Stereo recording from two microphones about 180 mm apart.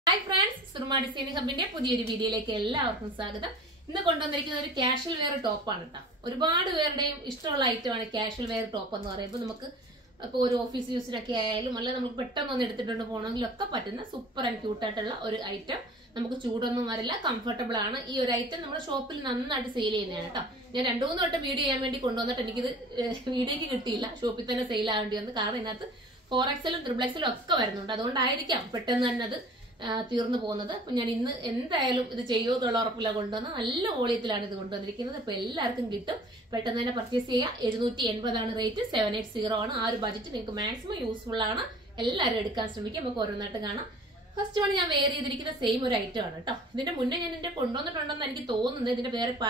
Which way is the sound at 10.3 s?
25° right (ahead or behind).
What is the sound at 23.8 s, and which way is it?
A woman's voice, 25° right (ahead or behind).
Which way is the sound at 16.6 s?
25° right (ahead or behind).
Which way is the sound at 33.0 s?
25° right (ahead or behind).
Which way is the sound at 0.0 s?
25° right (ahead or behind).